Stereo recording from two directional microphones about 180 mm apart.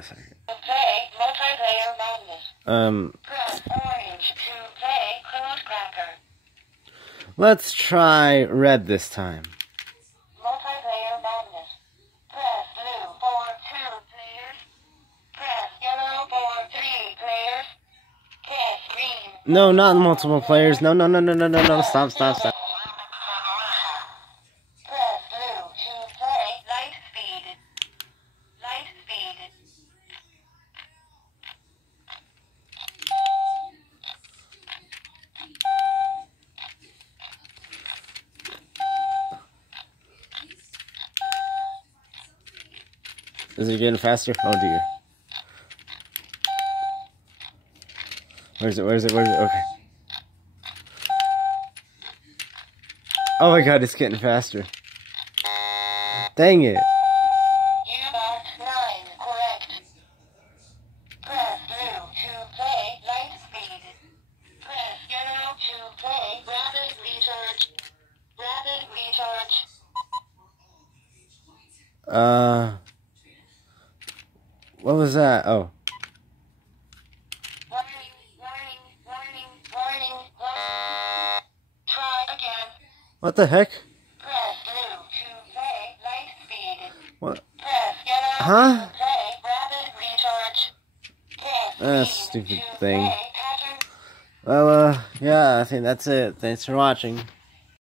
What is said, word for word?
Play multiplayer madness. Um. Press orange to play Code Cracker. Let's try red this time. Multiplayer madness. Press blue for two players. Press yellow for three players. Press green. No, not multiple players. No, no, no, no, no, no, no. Stop, stop, stop. Is it getting faster? Oh dear. Where's it? Where's it? Where's it? Okay. Oh my god, it's getting faster. Dang it. You got nine correct. Press blue to play light speed. Press yellow to play rapid recharge. Rapid recharge. Uh... What was that? Oh. Warning, warning, warning, warning, warning. Try again. What the heck? Press blue to play light speed. What? Press yellow huh? to play rapid recharge. Press that stupid thing. Well, uh, yeah, I think that's it. Thanks for watching.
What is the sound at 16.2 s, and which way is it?
Synthetic singing, 35° right (ahead or behind).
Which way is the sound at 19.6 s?
30° right (ahead or behind).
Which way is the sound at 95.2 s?
25° right (ahead or behind).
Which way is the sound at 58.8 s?
20° right (ahead or behind).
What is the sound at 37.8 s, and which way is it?
Keys jangling, 20° right (ahead or behind).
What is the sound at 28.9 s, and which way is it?
Synthetic singing, 5° left (ahead or behind).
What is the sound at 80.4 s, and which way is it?
Alarm, 5° right (ahead or behind).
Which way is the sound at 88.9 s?
5° right (ahead or behind).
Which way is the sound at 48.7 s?
25° right (ahead or behind).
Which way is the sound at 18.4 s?
35° right (ahead or behind).